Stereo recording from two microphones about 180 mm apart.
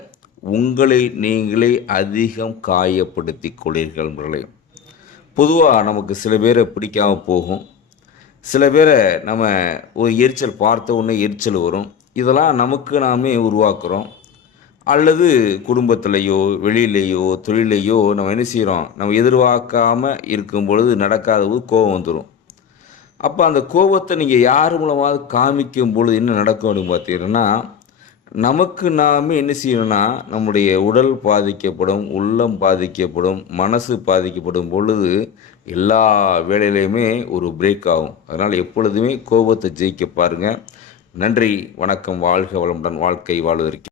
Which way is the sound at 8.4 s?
45° left (ahead or behind).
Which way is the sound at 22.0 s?
40° left (ahead or behind).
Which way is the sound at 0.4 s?
45° left (ahead or behind).